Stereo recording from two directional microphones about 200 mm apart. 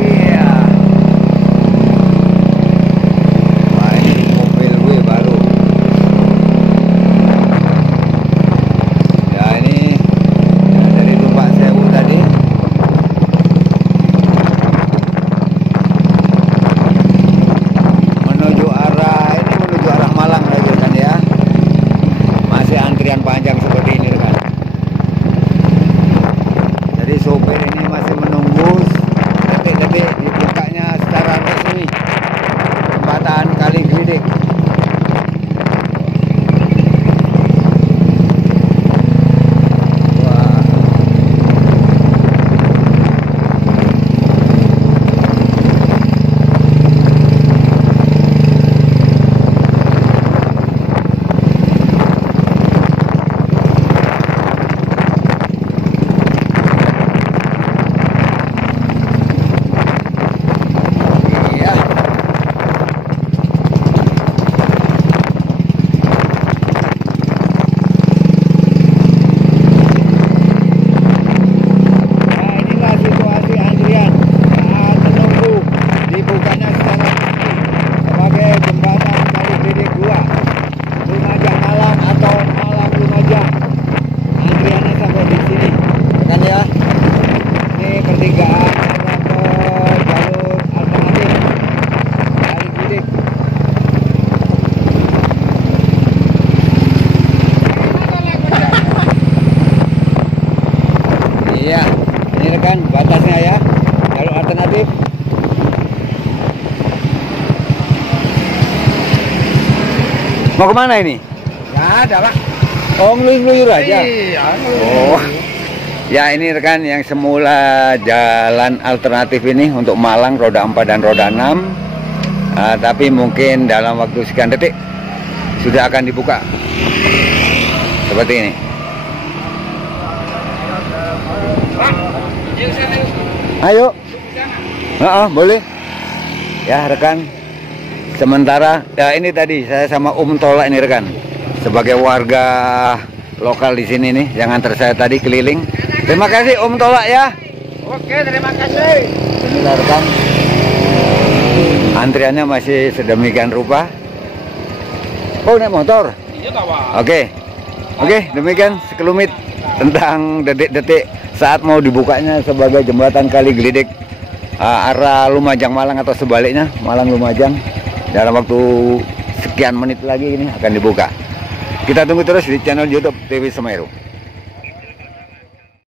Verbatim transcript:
Mau kemana ini? Nggak ada, Pak. Oh, ngeluyur-ngeluyur aja? Iya. Oh. Ya, ini rekan yang semula jalan alternatif ini untuk Malang roda empat dan roda enam. Uh, tapi mungkin dalam waktu sekian detik sudah akan dibuka. Seperti ini. Pak, ayo. Uh, uh, boleh. Ya, rekan. Sementara ya ini tadi saya sama Om Tola ini rekan, sebagai warga lokal di sini nih yang antar saya tadi keliling. Terima kasih Om Tola ya. Oke, terima kasih. Inilah rekan, antriannya masih sedemikian rupa. Oh, naik motor. Oke, oke, demikian sekelumit tentang detik-detik saat mau dibukanya sebagai jembatan Kali Glidik uh, arah Lumajang Malang atau sebaliknya Malang Lumajang. Dalam waktu sekian menit lagi ini akan dibuka. Kita tunggu terus di channel YouTube T V Semeru.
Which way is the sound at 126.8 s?
40° left (ahead or behind).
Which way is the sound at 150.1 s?
40° right (ahead or behind).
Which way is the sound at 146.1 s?
Centre (ahead or behind).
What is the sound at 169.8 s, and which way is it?
Speech, 10° left (ahead or behind).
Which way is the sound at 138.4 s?
Centre (ahead or behind).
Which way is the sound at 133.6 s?
20° left (ahead or behind).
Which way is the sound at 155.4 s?
10° right (ahead or behind).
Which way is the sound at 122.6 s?
Centre (ahead or behind).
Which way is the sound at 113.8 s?
50° left (ahead or behind).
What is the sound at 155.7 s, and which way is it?
Speech, 20° right (ahead or behind).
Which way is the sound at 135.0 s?
10° left (ahead or behind).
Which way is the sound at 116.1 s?
5° left (ahead or behind).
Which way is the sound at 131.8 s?
45° left (ahead or behind).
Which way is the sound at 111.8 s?
50° left (ahead or behind).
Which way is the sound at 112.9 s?
30° left (ahead or behind).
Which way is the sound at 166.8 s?
15° left (ahead or behind).